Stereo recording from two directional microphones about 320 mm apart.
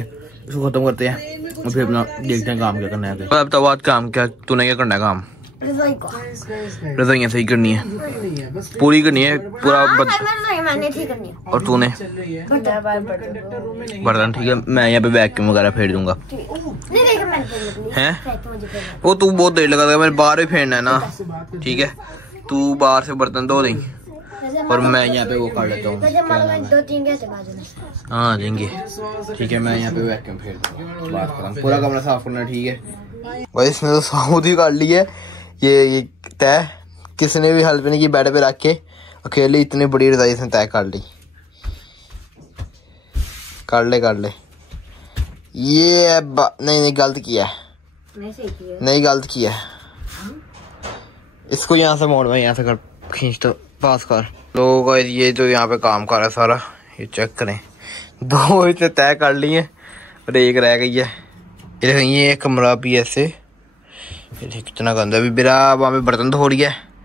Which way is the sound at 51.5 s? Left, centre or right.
Centre.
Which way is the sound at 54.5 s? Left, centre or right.
Centre.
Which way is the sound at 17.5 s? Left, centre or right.
Centre.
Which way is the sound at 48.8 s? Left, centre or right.
Centre.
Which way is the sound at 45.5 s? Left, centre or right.
Centre.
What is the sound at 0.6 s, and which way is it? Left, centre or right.
Speech, centre.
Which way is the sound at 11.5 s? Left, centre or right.
Centre.